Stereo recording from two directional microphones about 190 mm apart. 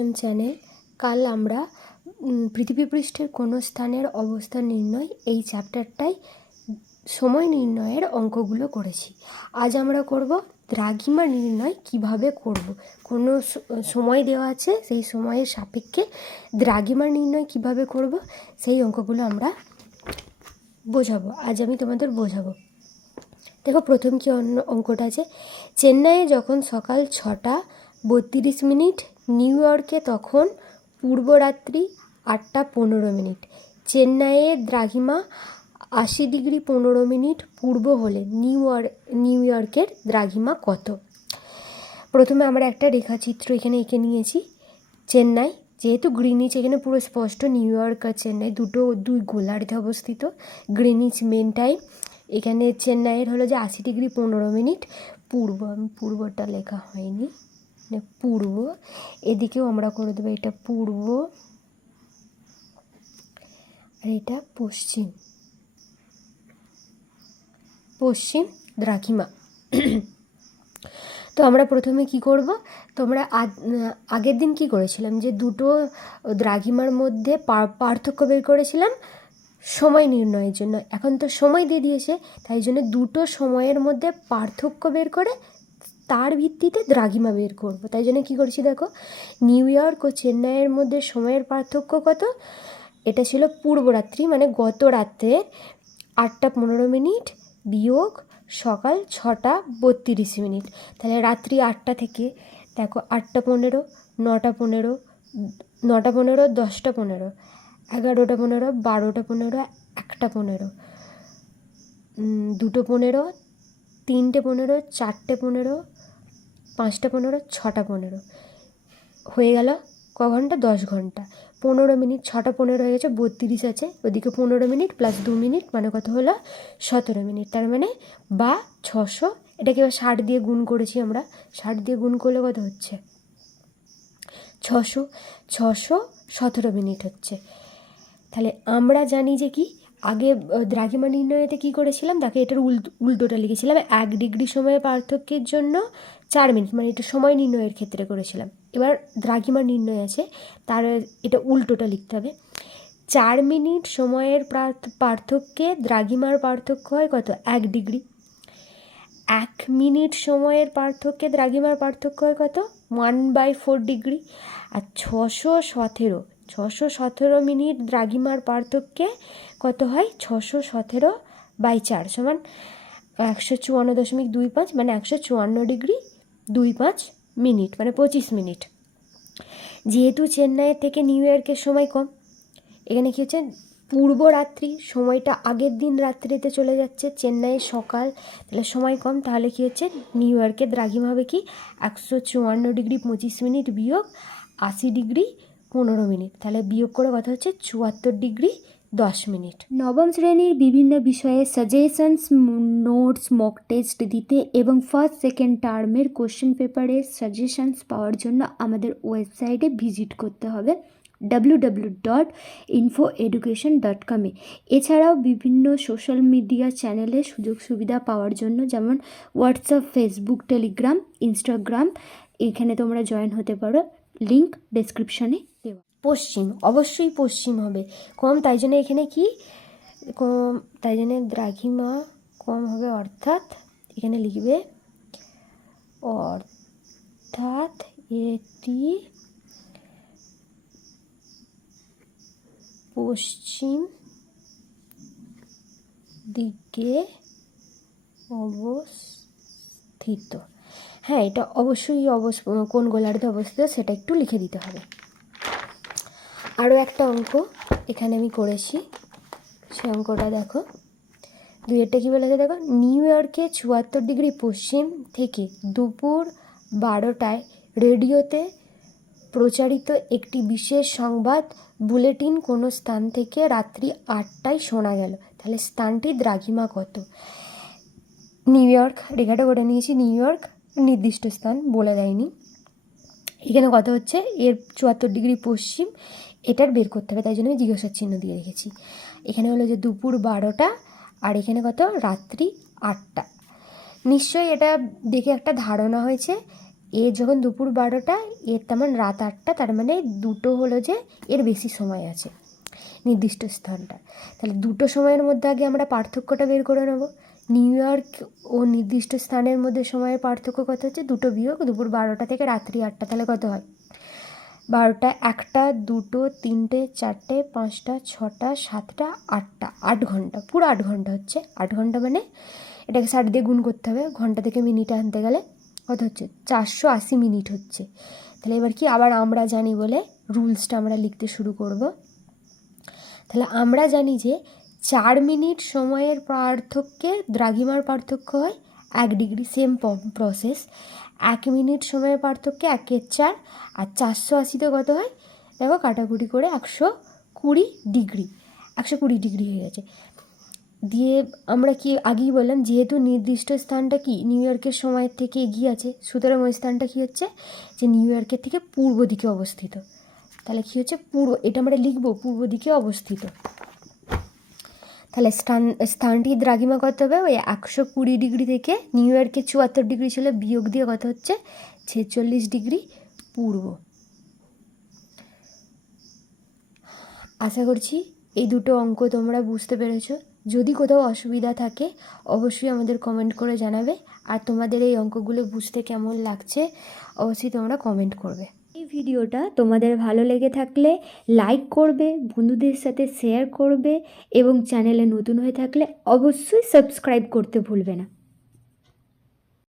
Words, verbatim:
Channel. কাল আমরা পৃথিবী পৃষ্ঠের কোনো স্থানের অবস্থান নির্ণয় এই চ্যাপ্টারটাই সময় নির্ণয়ের অঙ্কগুলো করেছি। আজ আমরা করব দ্রাঘিমা নির্ণয় কিভাবে করব। কোনো সময় দেওয়া আছে, সেই সময়ের সাপেক্ষে দ্রাঘিমা নির্ণয় কিভাবে করব সেই অঙ্কগুলো আমরা বোঝাবো। আজ আমি তোমাদের বোঝাবো। দেখো প্রথম কি অঙ্কটা আছে, চেন্নাইয়ে যখন সকাল ছটা বত্রিশ মিনিট, নিউ ইয়র্কে তখন পূর্বরাত্রি আটটা পনেরো মিনিট। চেন্নাইয়ের দ্রাঘিমা আশি ডিগ্রি পনেরো মিনিট পূর্ব হলে নিউ ইয়র্ক নিউ ইয়র্কের দ্রাঘিমা কত? প্রথমে আমরা একটা রেখাচিত্র এখানে এঁকে নিয়েছি। চেন্নাই যেহেতু গ্রিনিচ এখানে পুরো স্পষ্ট, নিউ ইয়র্ক আর চেন্নাই দুটো দুই গোলার্ধে অবস্থিত। গ্রিনিচ মেন টাইম, এখানে চেন্নাইয়ের হলো যে আশি ডিগ্রি পনেরো মিনিট পূর্ব, আমি পূর্বটা লেখা হয়নি, পূর্ব, এদিকেও আমরা করে দেবো এটা পূর্ব আর এটা পশ্চিম, পশ্চিম দ্রাঘিমা। তো আমরা প্রথমে কি করব, তোমরা আগের দিন কি করেছিলাম যে দুটো দ্রাঘিমার মধ্যে পার্থক্য বের করেছিলাম সময় নির্ণয়ের জন্য। এখন তো সময় দিয়ে দিয়েছে, তাই জন্য দুটো সময়ের মধ্যে পার্থক্য বের করে তার ভিত্তিতে দ্রাঘিমা বের করব। তাই জন্য কী করছি দেখো, নিউ ইয়র্ক ও চেন্নাইয়ের মধ্যে সময়ের পার্থক্য কত? এটা ছিল পূর্বরাত্রি, মানে গত রাত্রের আটটা পনেরো মিনিট বিয়োগ সকাল ছটা বত্রিশ মিনিট। তাহলে রাত্রি আটটা থেকে দেখো আটটা পনেরো, নটা পনেরো, নটা পনেরো, দশটা পনেরো, এগারোটা পনেরো, বারোটা পনেরো, একটা পনেরো, দুটো পনেরো, তিনটে পনেরো, চারটে পনেরো, পাঁচটা পনেরো, ছটা পনেরো, হয়ে গেল ক ঘন্টা? দশ ঘন্টা। পনেরো মিনিট, ছটা পনেরো হয়ে গেছে, বত্রিশ আছে, ওদিকে পনেরো মিনিট প্লাস দু মিনিট মানে কত হলো? সতেরো মিনিট। তার মানে বা ছশো, এটাকে এবার ষাট দিয়ে গুণ করেছি আমরা, ষাট দিয়ে গুণ করলে কত হচ্ছে? ছশো, ছশো সতেরো মিনিট হচ্ছে। তাহলে আমরা জানি যে কি, আগে দ্রাঘিমা নির্ণয়তে কী করেছিলাম, তাকে এটার উল্টো উল্টোটা লিখেছিলাম, এক ডিগ্রি সময়ের পার্থক্যের জন্য চার মিনিট, মানে এটা সময় নির্ণয়ের ক্ষেত্রে করেছিলাম। এবার দ্রাঘিমা নির্ণয় আছে, তার এটা উল্টোটা লিখতে হবে। চার মিনিট সময়ের পার্থক্যে দ্রাঘিমার পার্থক্য হয় কত? এক ডিগ্রি। এক মিনিট সময়ের পার্থক্যে দ্রাঘিমার পার্থক্য হয় কত? One by four degree. আর ছশো সতেরো ছশো সতেরো মিনিট দ্রাঘিমার পার্থক্যে কত হয়? ছশো সতেরো বাই চার সমান একশো চুয়ান্ন দশমিক দুই পাঁচ, মানে একশো চুয়ান্ন ডিগ্রি দুই পাঁচ মিনিট, মানে পঁচিশ মিনিট। যেহেতু চেন্নাই থেকে নিউ ইয়র্কের সময় কম, এখানে কী হচ্ছে, পূর্ব রাত্রি, সময়টা আগের দিন রাত্রিতে চলে যাচ্ছে, চেন্নাইয়ের সকাল, তাহলে সময় কম। তাহলে কী হচ্ছে, নিউ ইয়র্কের দ্রাঘিমা হবে কি? একশো চুয়ান্ন ডিগ্রি পঁচিশ মিনিট বিয়োগ আশি ডিগ্রি পনেরো মিনিট, তাহলে বিয়োগ করে কথা হচ্ছে চুয়াত্তর ডিগ্রি দশ মিনিট। নবম শ্রেণীর বিভিন্ন বিষয়ে সাজেশনস, নোটস, মক টেস্ট দিতে এবং ফার্স্ট সেকেন্ড টার্মের কোশ্চেন পেপারের সাজেশনস পাওয়ার জন্য আমাদের ওয়েবসাইটে ভিজিট করতে হবে W W W dot info education dot কমে। এছাড়াও বিভিন্ন সোশ্যাল মিডিয়া চ্যানেলে সুযোগ সুবিধা পাওয়ার জন্য, যেমন হোয়াটসঅ্যাপ, ফেসবুক, টেলিগ্রাম, ইনস্টাগ্রাম, এখানে তোমরা জয়েন হতে পারো, লিঙ্ক ডেসক্রিপশনে দেওয়া। পশ্চিম, অবশ্যই পশ্চিম হবে, কম, তাই জন্য এখানে কি কম, তাই জন্য দ্রাঘিমা কম হবে, অর্থাৎ এখানে লিখবে অর্থাৎ এটি পশ্চিম দিকে অবস্থিত। হ্যাঁ, এটা অবশ্যই অবশ্য কোন গোলার্ধে অবস্থিত সেটা একটু লিখে দিতে হবে। আরও একটা অঙ্ক এখানে আমি করেছি, সে অঙ্কটা দেখো। দুইয়েরটা কী বলেছে দেখো, নিউ ইয়র্কে চুয়াত্তর ডিগ্রি পশ্চিম থেকে দুপুর বারোটায় রেডিওতে প্রচারিত একটি বিশেষ সংবাদ বুলেটিন কোনো স্থান থেকে রাত্রি আটটায় শোনা গেল। তাহলে স্থানটি দ্রাঘিমা কত? নিউ ইয়র্ক, রেখাটা করে নিয়েছি, নিউ ইয়র্ক নির্দিষ্ট স্থান বলে দেয়নি। এখানে কথা হচ্ছে এর চুয়াত্তর ডিগ্রি পশ্চিম, এটার বের করতে হবে, তাই জন্য আমি জিজ্ঞাসার চিহ্ন দিয়ে রেখেছি। এখানে হলো যে দুপুর বারোটা, আর এখানে কত, রাত্রি আটটা। নিশ্চয়ই এটা দেখে একটা ধারণা হয়েছে, এ যখন দুপুর বারোটা, এর তেমন রাত আটটা, তার মানে দুটো হলো যে এর বেশি সময় আছে নির্দিষ্ট স্থানটা। তাহলে দুটো সময়ের মধ্যে আগে আমরা পার্থক্যটা বের করে নেব। নিউ ইয়র্ক ও নির্দিষ্ট স্থানের মধ্যে সময়ের পার্থক্য কত হচ্ছে, দুটো বিয়োগ দুপুর বারোটা থেকে রাত্রি আটটা, তাহলে কত হয়, বারোটা, একটা, দুটো, তিনটে, চারটে, পাঁচটা, ছটা, সাতটা, আটটা, আট ঘন্টা, পুরো আট ঘন্টা হচ্ছে। আট ঘন্টা মানে এটাকে ষাট দিয়ে গুণ করতে হবে, ঘন্টা থেকে মিনিটে আনতে গেলে কত হচ্ছে, চারশো আশি মিনিট হচ্ছে। তাহলে এবার কি, আবার আমরা জানি বলে রুলসটা আমরা লিখতে শুরু করব। তাহলে আমরা জানি যে চার মিনিট সময়ের পার্থক্যে দ্রাঘিমার পার্থক্য হয় এক ডিগ্রি, সেম প্রসেস। এক মিনিট সময়ের পার্থক্যে একের চার, আর চারশো আশিতে কত হয় দেখো, কাটাকুটি করে একশো কুড়ি ডিগ্রি, একশো কুড়ি ডিগ্রি হয়ে গেছে। দিয়ে আমরা কি আগেই বললাম, যেহেতু নির্দিষ্ট স্থানটা কি নিউ ইয়র্কের সময়ের থেকে এগিয়ে আছে, সুতরাং ওই স্থানটা কী হচ্ছে যে নিউ ইয়র্কের থেকে পূর্ব দিকে অবস্থিত। তাহলে কী হচ্ছে, পূর্ব, এটা আমরা লিখবো পূর্ব দিকে অবস্থিত। তাহলে স্থান স্থানটি দ্রাঘিমা কত হবে, ওই একশো কুড়ি ডিগ্রি থেকে নিউ ইয়র্কে চুয়াত্তর ডিগ্রি ছিল, বিয়োগ দিয়ে কত হচ্ছে, ছেচল্লিশ ডিগ্রি পূর্ব। আশা করছি এই দুটো অঙ্ক তোমরা বুঝতে পেরেছো। যদি কোথাও অসুবিধা থাকে অবশ্যই আমাদের কমেন্ট করে জানাবে, আর তোমাদের এই অঙ্কগুলো বুঝতে কেমন লাগছে অবশ্যই তোমরা কমেন্ট করবে। এই ভিডিওটা তোমাদের ভালো লেগে থাকলে লাইক করবে, বন্ধুদের সাথে শেয়ার করবে, এবং চ্যানেলে নতুন হয়ে থাকলে অবশ্যই সাবস্ক্রাইব করতে ভুলবে না।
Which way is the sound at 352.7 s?
25° left (ahead or behind).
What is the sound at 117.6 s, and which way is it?
A woman's voice, 25° left (ahead or behind).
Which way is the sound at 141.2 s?
35° left (ahead or behind).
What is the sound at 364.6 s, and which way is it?
Speech, 25° left (ahead or behind).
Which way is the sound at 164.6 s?
30° left (ahead or behind).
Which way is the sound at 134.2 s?
25° left (ahead or behind).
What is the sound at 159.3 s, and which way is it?
Speech, 35° left (ahead or behind).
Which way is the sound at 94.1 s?
20° left (ahead or behind).